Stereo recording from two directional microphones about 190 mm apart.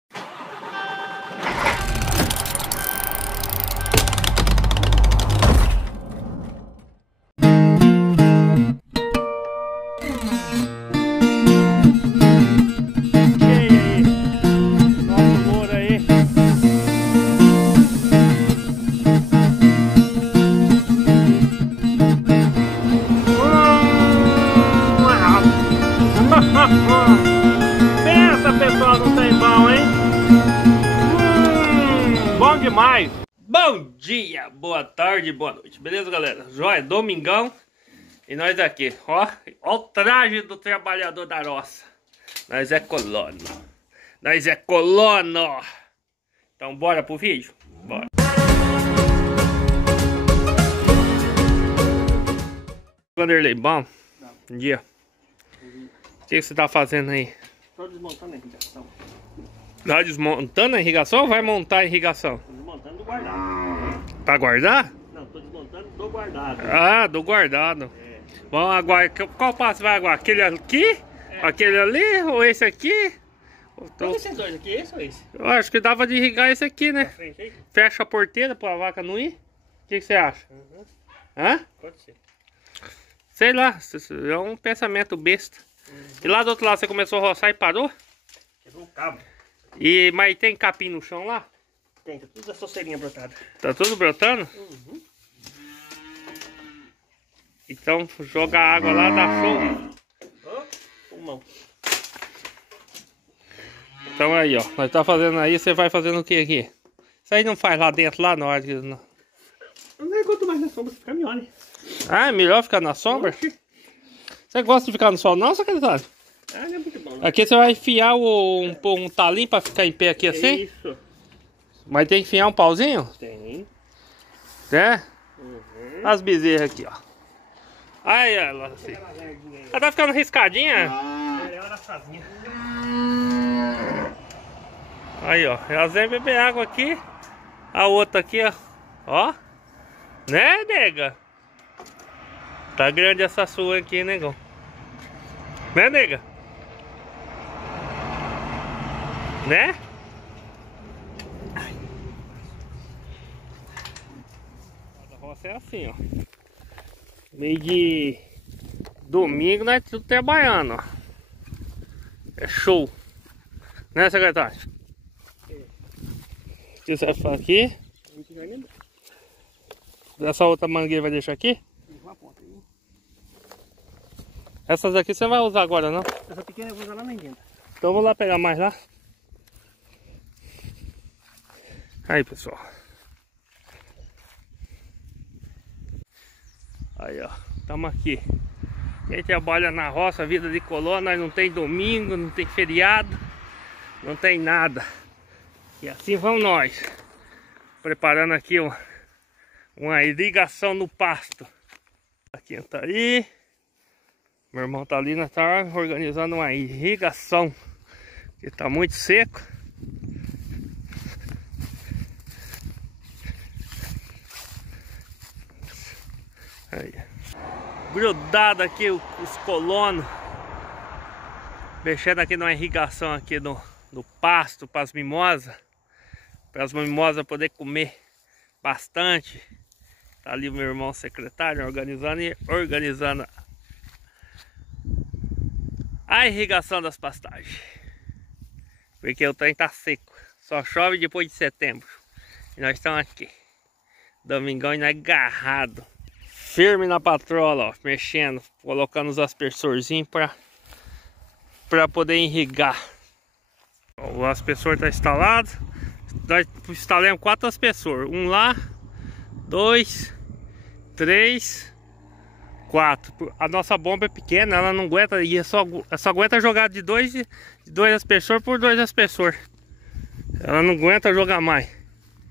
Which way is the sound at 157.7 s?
45° right (ahead or behind).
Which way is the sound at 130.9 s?
25° left (ahead or behind).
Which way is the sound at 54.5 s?
5° right (ahead or behind).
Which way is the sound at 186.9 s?
10° left (ahead or behind).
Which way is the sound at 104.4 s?
25° right (ahead or behind).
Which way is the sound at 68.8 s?
5° right (ahead or behind).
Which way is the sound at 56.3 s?
20° right (ahead or behind).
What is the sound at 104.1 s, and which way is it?
Speech, 10° right (ahead or behind).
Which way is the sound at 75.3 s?
15° right (ahead or behind).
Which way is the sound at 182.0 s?
10° right (ahead or behind).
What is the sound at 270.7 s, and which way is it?
Speech, 15° right (ahead or behind).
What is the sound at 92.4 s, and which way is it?
A man's voice, 30° right (ahead or behind).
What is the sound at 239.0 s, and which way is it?
Speech, 5° right (ahead or behind).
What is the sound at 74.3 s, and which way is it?
Speech, 45° right (ahead or behind).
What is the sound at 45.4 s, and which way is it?
Speech, 5° right (ahead or behind).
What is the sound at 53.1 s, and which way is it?
Speech, 20° right (ahead or behind).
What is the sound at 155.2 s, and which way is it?
Speech, 25° right (ahead or behind).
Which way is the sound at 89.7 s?
5° right (ahead or behind).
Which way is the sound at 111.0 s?
25° right (ahead or behind).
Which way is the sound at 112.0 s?
10° right (ahead or behind).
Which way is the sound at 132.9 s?
55° right (ahead or behind).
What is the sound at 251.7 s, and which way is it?
Speech, 5° right (ahead or behind).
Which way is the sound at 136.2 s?
5° right (ahead or behind).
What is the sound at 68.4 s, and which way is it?
A man's voice, 30° right (ahead or behind).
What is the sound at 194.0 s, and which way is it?
Speech, 10° right (ahead or behind).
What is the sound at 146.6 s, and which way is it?
Vehicle, 25° right (ahead or behind).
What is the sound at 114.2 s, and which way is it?
Speech, 25° right (ahead or behind).